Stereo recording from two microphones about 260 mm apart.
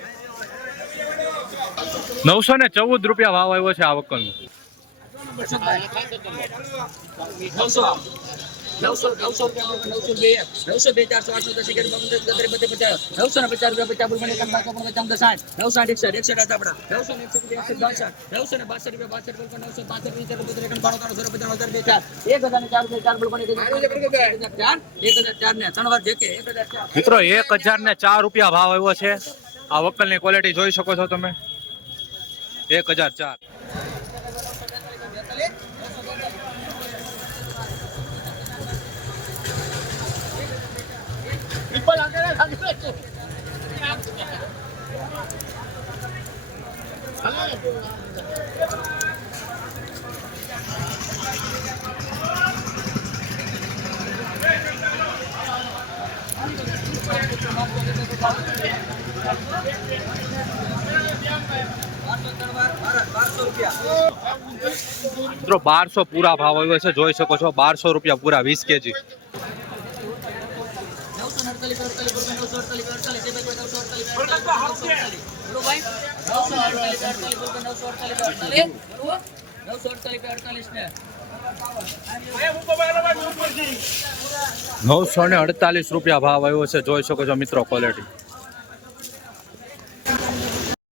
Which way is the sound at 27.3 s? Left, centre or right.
Centre.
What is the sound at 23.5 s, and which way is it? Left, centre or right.
A man's voice, right.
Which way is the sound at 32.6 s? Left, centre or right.
Centre.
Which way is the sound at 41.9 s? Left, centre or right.
Centre.